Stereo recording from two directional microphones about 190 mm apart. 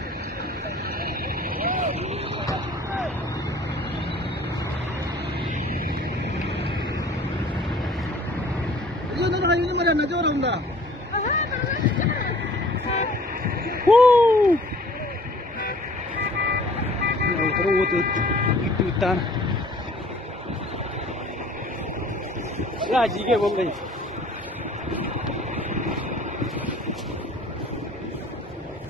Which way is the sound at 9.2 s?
60° right (ahead or behind).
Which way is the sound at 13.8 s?
5° right (ahead or behind).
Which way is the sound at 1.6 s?
45° right (ahead or behind).